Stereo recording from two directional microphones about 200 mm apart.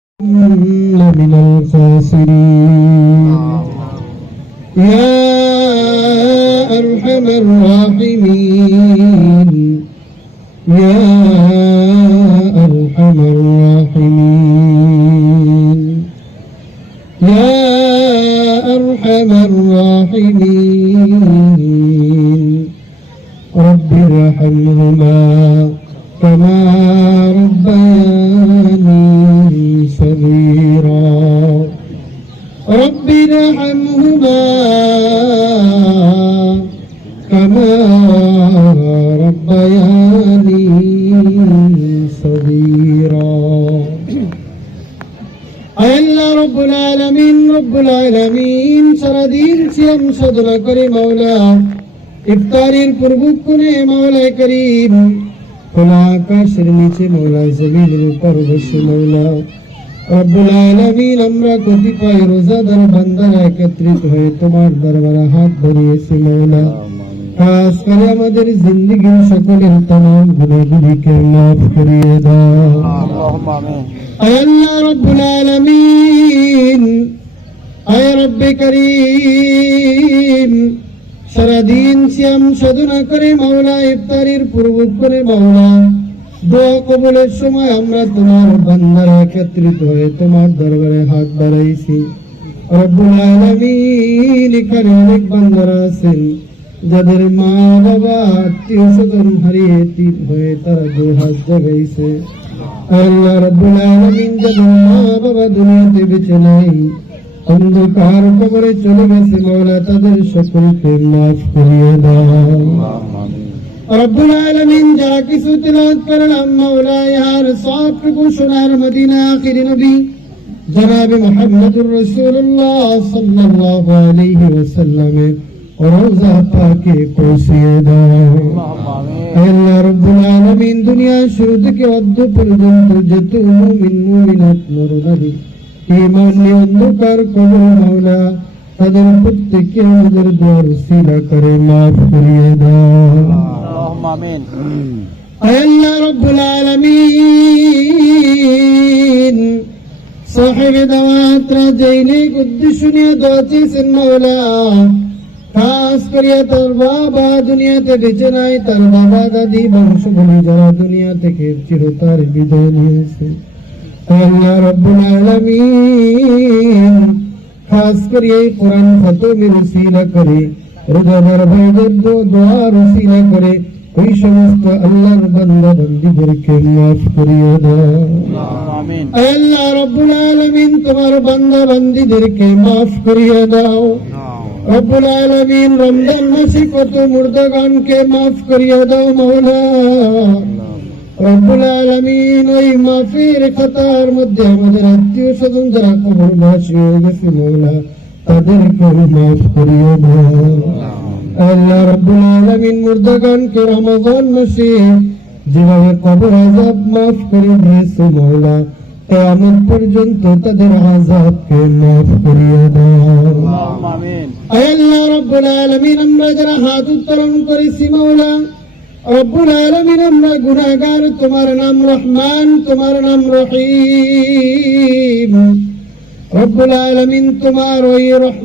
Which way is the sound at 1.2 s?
30° left (ahead or behind).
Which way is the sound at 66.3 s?
45° left (ahead or behind).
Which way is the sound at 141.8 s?
45° left (ahead or behind).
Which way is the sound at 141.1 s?
55° left (ahead or behind).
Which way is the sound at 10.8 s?
30° left (ahead or behind).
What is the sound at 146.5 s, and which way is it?
Music, 45° left (ahead or behind).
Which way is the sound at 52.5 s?
35° left (ahead or behind).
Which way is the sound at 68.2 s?
40° left (ahead or behind).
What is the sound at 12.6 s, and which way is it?
Music, 15° left (ahead or behind).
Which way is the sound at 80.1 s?
40° left (ahead or behind).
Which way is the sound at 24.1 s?
40° left (ahead or behind).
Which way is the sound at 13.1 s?
35° left (ahead or behind).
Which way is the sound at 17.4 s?
30° left (ahead or behind).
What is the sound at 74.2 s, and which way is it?
Speech, 40° left (ahead or behind).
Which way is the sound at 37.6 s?
35° left (ahead or behind).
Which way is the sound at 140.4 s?
35° left (ahead or behind).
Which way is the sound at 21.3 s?
35° left (ahead or behind).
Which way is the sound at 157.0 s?
40° left (ahead or behind).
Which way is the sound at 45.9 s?
35° left (ahead or behind).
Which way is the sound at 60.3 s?
30° left (ahead or behind).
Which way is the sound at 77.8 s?
40° left (ahead or behind).